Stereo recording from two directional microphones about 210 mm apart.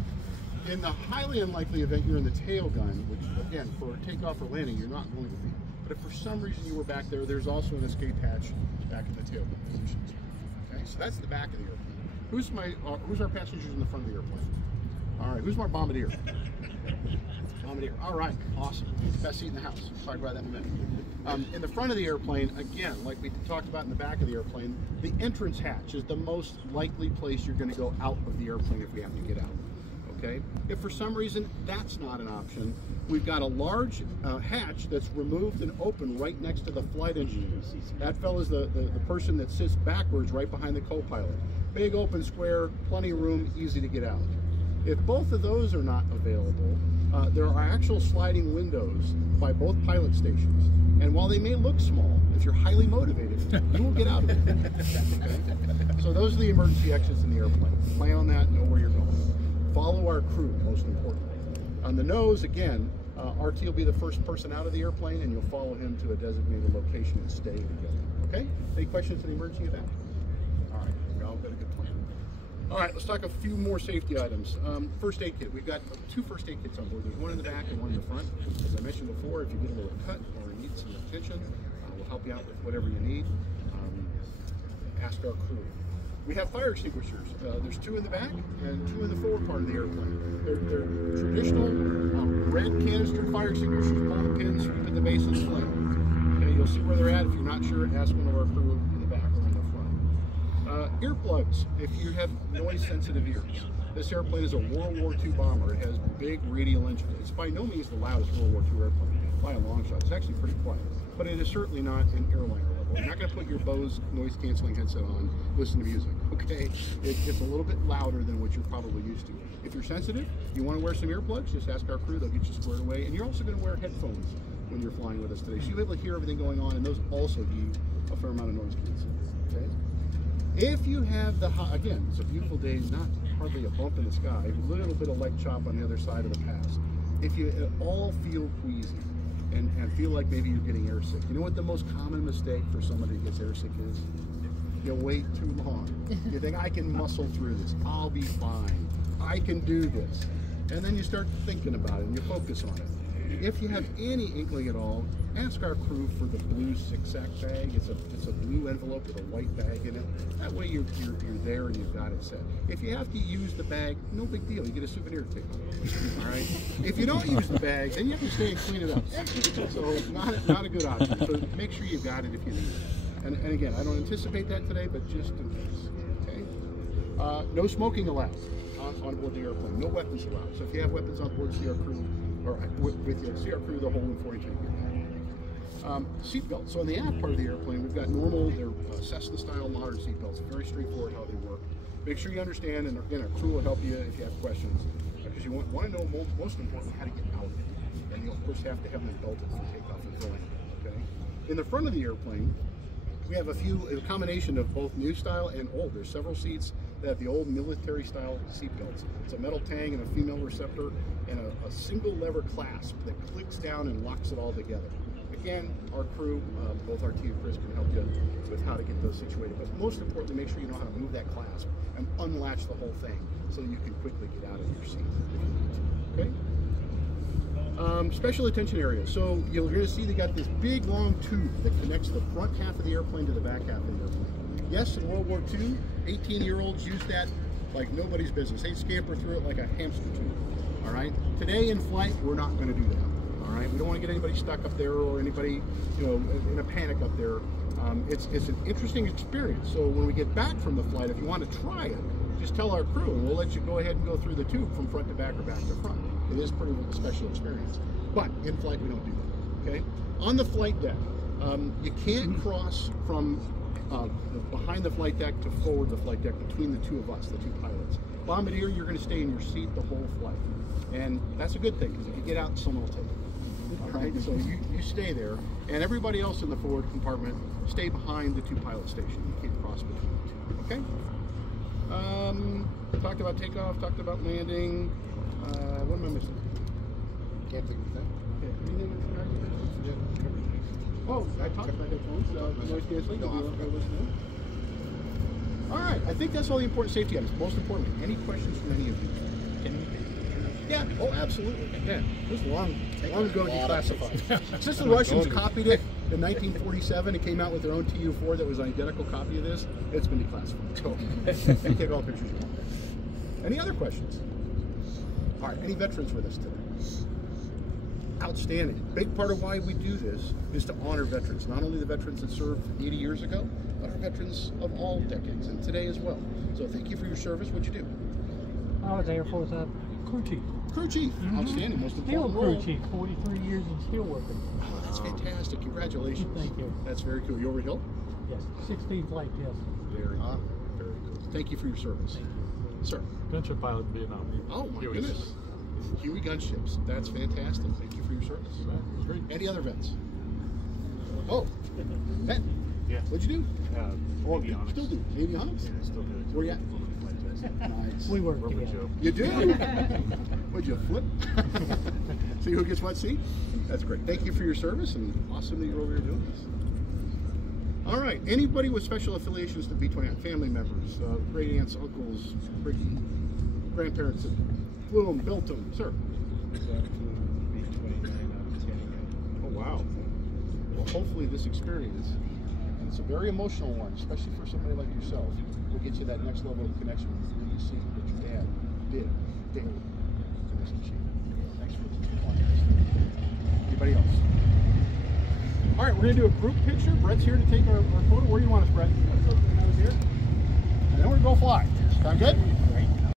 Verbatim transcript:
In the highly unlikely event you're in the tail gun, which again, for takeoff or landing, you're not going to be. But if for some reason you were back there, there's also an escape hatch back in the tail gun positions. Okay, so that's the back of the airplane. Who's my? Uh, who's our passengers in the front of the airplane? All right, who's my bombardier? Bombardier. All right, awesome. Best seat in the house. Talk about that in a minute. Um, in the front of the airplane, again, like we talked about in the back of the airplane, the entrance hatch is the most likely place you're going to go out of the airplane if we have to get out. Okay. If for some reason that's not an option, we've got a large uh, hatch that's removed and open right next to the flight engineer. That fella's the, the, the person that sits backwards right behind the co-pilot. Big open square, plenty of room, easy to get out. If both of those are not available, uh, there are actual sliding windows by both pilot stations. And while they may look small, if you're highly motivated, you will get out of it. Okay? So those are the emergency exits in the airplane. Plan on that, know where you're going. Follow our crew, most importantly. On the nose, again, uh, R T will be the first person out of the airplane, and you'll follow him to a designated location and stay together. Okay? Any questions on the emergency event? All right, we all got a good plan. All right, let's talk a few more safety items. Um, first aid kit. We've got two first aid kits on board. There's one in the back and one in the front. As I mentioned before, if you get a little cut or need some attention, uh, we'll help you out with whatever you need. Um, ask our crew. We have fire extinguishers. Uh, there's two in the back and two in the forward part of the airplane. They're, they're traditional um, red canister fire extinguishers. Pull the pin, sweep at the base of the flame. Okay, you'll see where they're at. If you're not sure, ask one of our crew in the back or in the front. Uh, earplugs, if you have noise-sensitive ears. This airplane is a World War Two bomber. It has big radial engines. It's by no means the loudest World War Two airplane, by a long shot. It's actually pretty quiet, but it is certainly not an airliner level. You're not going to put your Bose noise-canceling headset on, listen to music, okay? It, it's a little bit louder than what you're probably used to. If you're sensitive, you want to wear some earplugs, just ask our crew. They'll get you squared away. And you're also going to wear headphones when you're flying with us today, so you'll be able to hear everything going on, and those also give you a fair amount of noise canceling, okay? If you have the, again, it's a beautiful day, not hardly a bump in the sky, a little bit of light chop on the other side of the pass. If you at all feel queasy and, and feel like maybe you're getting airsick, you know what the most common mistake for somebody who gets airsick is? You wait too long. You think, I can muscle through this, I'll be fine, I can do this. And then you start thinking about it and you focus on it. If you have any inkling at all, ask our crew for the blue six-sack bag. It's a it's a blue envelope with a white bag in it. That way you're, you're, you're there and you've got it set. If you have to use the bag, no big deal. You get a souvenir ticket. All right. If you don't use the bag, then you have to stay and clean it up. So not not a good option. So make sure you've got it if you need it. And, and again, I don't anticipate that today, but just in case. Okay. Uh, no smoking allowed on, on board the airplane. No weapons allowed. So if you have weapons on board, see our crew. Or with you, see our crew, the whole in forty-two. Um, seatbelts. So on the aft part of the airplane, we've got normal, they're uh, Cessna-style modern seatbelts. Very straightforward how they work. Make sure you understand, and again, our crew will help you if you have questions, because you want, want to know most, most importantly how to get out of it. And you of course have to have them belted for takeoff and filling. Okay. In the front of the airplane, we have a few, a combination of both new style and old. There's several seats that have the old military-style seatbelt. It's, it's a metal tang and a female receptor and a, a single lever clasp that clicks down and locks it all together. Again, our crew, uh, both R T and Chris, can help you with how to get those situated. But most importantly, make sure you know how to move that clasp and unlatch the whole thing so that you can quickly get out of your seat if you need to. Okay? Um, special attention areas. So you're going to see they got this big long tube that connects the front half of the airplane to the back half of the airplane. Yes, in World War Two, eighteen-year-olds used that like nobody's business. They scamper through it like a hamster tube. All right. Today in flight, we're not going to do that. All right. We don't want to get anybody stuck up there or anybody, you know, in a panic up there. Um, it's it's an interesting experience. So when we get back from the flight, if you want to try it, just tell our crew, and we'll let you go ahead and go through the tube from front to back or back to front. It is pretty a special experience. But in flight, we don't do that. Okay. On the flight deck, um, you can't cross from Uh, behind the flight deck to forward the flight deck between the two of us, the two pilots. Bombardier, you're going to stay in your seat the whole flight. And that's a good thing, because if you get out, someone will take it. All right, so you, you stay there. And everybody else in the forward compartment, stay behind the two pilot station. You can't cross between the two, okay? Um, talked about takeoff, talked about landing. Uh, what am I missing? Can't think of that. Okay, anything else? Yeah, covered. Oh, I talked about headphones, uh, noise canceling. No, all right, I think that's all the important safety items. Most importantly, any questions from any of you? Yeah, oh, absolutely. Yeah, this is long, long ago declassified. Since the Russians copied it in nineteen forty-seven and came out with their own T U four that was an identical copy of this, it's been declassified. So you can take all the pictures you want. Any other questions? All right, any veterans with us today? Outstanding. Big part of why we do this is to honor veterans, not only the veterans that served eighty years ago, but our veterans of all decades and today as well. So thank you for your service. What'd you do? I was there for the crew chief. Crew chief. Mm-hmm. Outstanding. Most important Steel role. Crew chief. forty-three years in steel working. Oh, that's fantastic. Congratulations. Thank you. That's very cool. You over Hill? Yes. sixteen flight tests. Very uh, cool. Very cool. Thank you for your service. Thank you. Sir. Gunship pilot in Vietnam. Oh my Huey. goodness. Huey Gunships. That's fantastic. Thank you for your service. Right. Great. Any other vets? Oh, Ben. Yeah. What'd you do? Uh, oh, avionics. Still do. Avionics? Yeah, still do. Where you at? Nice. We work together. You do? Would you flip? See who gets what seat? That's great. Thank you for your service, and awesome that you're over here doing this. All right. Anybody with special affiliations to B twenty-nine? Family members, uh, great aunts, uncles, grandparents, flew them, built them. Sir? B twenty-nine on ten. Oh, wow. Well, hopefully this experience, and it's a very emotional one, especially for somebody like yourself, will get you that next level of connection when you see what your dad did daily in this machine. Thanks for watching this. Anybody else? All right, we're going to do a group picture. Brett's here to take our, our photo. Where do you want us, Brett? I know we're going to go fly. Sound good?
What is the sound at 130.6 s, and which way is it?
Speech, 10° left (ahead or behind).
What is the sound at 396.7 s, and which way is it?
Speech, 10° left (ahead or behind).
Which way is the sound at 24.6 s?
10° left (ahead or behind).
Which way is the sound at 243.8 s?
10° left (ahead or behind).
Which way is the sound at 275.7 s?
Centre (ahead or behind).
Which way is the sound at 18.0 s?
5° left (ahead or behind).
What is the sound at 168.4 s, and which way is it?
Speech, 25° left (ahead or behind).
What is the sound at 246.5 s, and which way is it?
Speech, 10° left (ahead or behind).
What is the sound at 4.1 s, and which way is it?
Speech, 10° left (ahead or behind).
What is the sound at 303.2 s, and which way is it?
Speech, 20° left (ahead or behind).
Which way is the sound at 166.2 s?
35° left (ahead or behind).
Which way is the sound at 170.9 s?
30° left (ahead or behind).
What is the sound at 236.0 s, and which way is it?
Speech, 65° left (ahead or behind).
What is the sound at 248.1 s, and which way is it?
Speech, 10° left (ahead or behind).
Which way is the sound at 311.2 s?
60° left (ahead or behind).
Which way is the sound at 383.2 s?
20° right (ahead or behind).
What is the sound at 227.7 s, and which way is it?
Speech, 10° left (ahead or behind).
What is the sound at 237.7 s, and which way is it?
Speech, 65° left (ahead or behind).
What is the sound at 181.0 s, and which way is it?
Speech, 35° left (ahead or behind).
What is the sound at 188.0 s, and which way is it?
Speech, 30° left (ahead or behind).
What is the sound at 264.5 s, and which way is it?
Speech, 10° left (ahead or behind).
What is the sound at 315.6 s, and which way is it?
Speech, 15° left (ahead or behind).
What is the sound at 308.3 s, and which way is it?
Speech, 15° left (ahead or behind).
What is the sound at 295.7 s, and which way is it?
Speech, 10° left (ahead or behind).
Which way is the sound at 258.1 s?
35° right (ahead or behind).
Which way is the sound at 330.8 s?
20° right (ahead or behind).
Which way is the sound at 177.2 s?
10° left (ahead or behind).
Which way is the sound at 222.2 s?
15° left (ahead or behind).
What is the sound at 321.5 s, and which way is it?
Speech, 10° left (ahead or behind).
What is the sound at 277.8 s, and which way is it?
Speech, 5° left (ahead or behind).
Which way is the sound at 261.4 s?
30° right (ahead or behind).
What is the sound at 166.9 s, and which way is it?
Speech, 10° left (ahead or behind).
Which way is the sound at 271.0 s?
10° left (ahead or behind).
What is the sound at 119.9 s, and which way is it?
Speech, 10° left (ahead or behind).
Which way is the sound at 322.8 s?
20° right (ahead or behind).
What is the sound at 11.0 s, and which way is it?
Speech, 65° left (ahead or behind).